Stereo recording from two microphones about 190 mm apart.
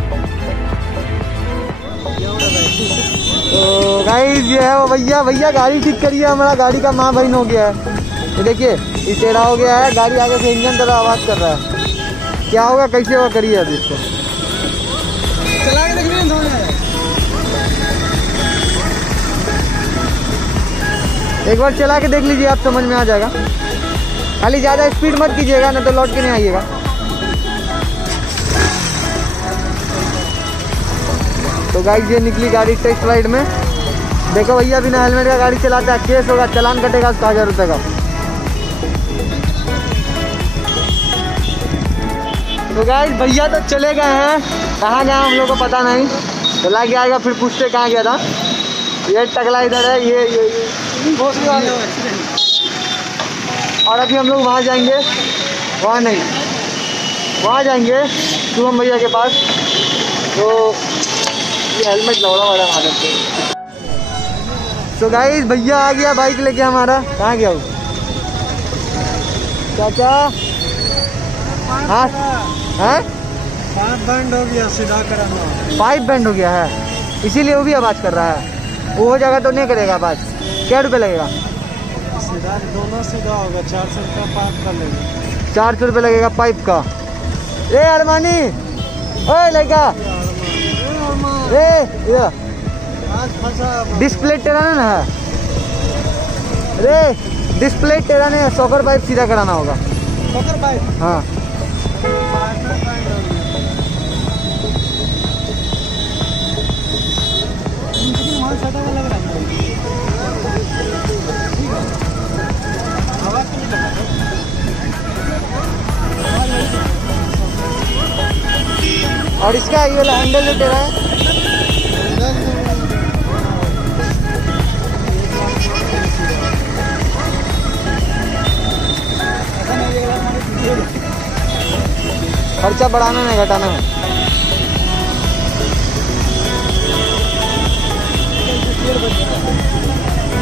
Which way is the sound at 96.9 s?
15° left (ahead or behind).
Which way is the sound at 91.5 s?
15° left (ahead or behind).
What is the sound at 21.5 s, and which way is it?
Speech, 5° right (ahead or behind).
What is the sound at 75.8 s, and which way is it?
Speech, 5° right (ahead or behind).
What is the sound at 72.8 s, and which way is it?
Speech, centre (ahead or behind).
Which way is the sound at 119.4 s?
5° right (ahead or behind).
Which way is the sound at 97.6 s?
5° left (ahead or behind).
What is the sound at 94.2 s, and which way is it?
Speech, 15° right (ahead or behind).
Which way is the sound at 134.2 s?
60° left (ahead or behind).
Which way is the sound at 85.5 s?
Centre (ahead or behind).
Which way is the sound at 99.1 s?
Centre (ahead or behind).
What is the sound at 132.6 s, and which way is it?
Speech, centre (ahead or behind).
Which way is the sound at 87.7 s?
10° left (ahead or behind).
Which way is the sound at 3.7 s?
10° right (ahead or behind).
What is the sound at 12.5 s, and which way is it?
Speech, 10° right (ahead or behind).